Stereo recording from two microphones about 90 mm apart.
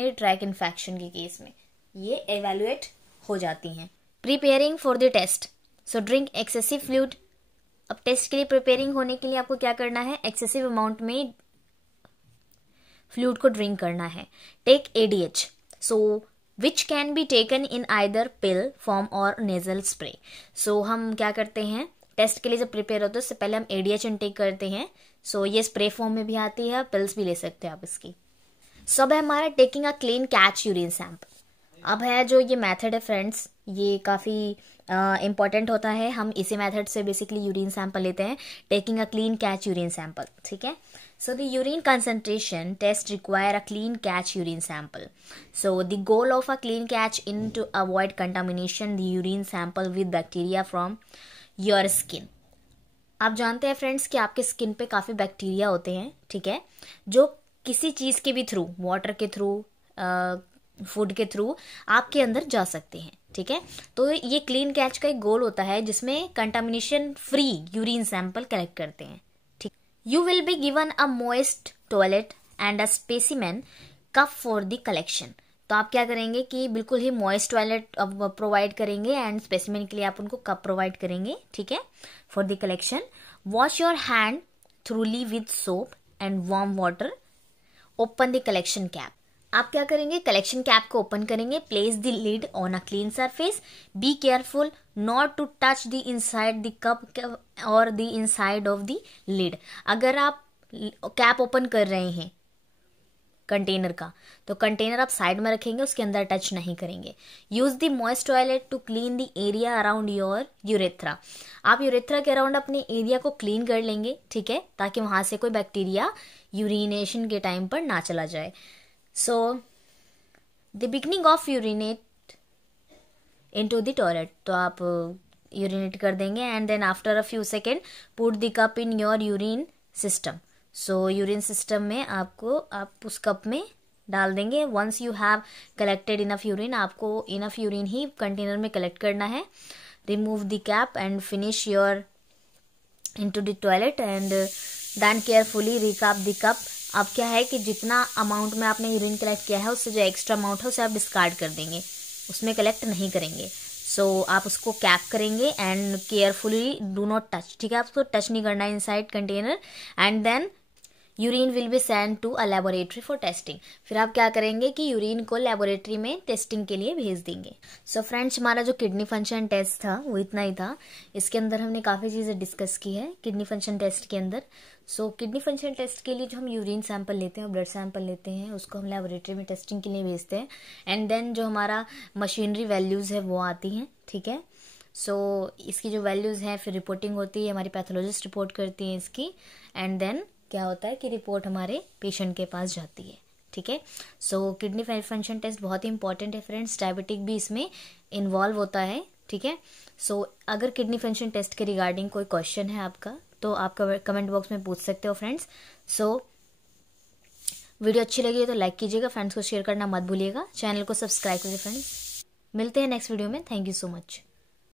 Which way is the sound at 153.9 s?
15° left (ahead or behind).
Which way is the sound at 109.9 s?
15° right (ahead or behind).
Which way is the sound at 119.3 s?
10° left (ahead or behind).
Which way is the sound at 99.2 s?
10° left (ahead or behind).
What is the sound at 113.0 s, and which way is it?
A woman's voice, 5° left (ahead or behind).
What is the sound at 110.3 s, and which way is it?
A woman's voice, centre (ahead or behind).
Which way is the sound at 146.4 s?
5° left (ahead or behind).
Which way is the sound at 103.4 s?
Centre (ahead or behind).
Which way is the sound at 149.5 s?
15° left (ahead or behind).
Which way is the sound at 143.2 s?
15° right (ahead or behind).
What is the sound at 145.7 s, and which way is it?
Speech, 25° left (ahead or behind).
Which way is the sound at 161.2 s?
20° right (ahead or behind).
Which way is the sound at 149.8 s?
Centre (ahead or behind).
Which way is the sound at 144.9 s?
5° left (ahead or behind).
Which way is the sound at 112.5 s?
30° left (ahead or behind).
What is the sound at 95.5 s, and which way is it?
A woman's voice, 10° left (ahead or behind).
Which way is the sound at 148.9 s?
40° left (ahead or behind).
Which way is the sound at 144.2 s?
5° right (ahead or behind).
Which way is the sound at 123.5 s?
15° left (ahead or behind).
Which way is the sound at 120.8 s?
Centre (ahead or behind).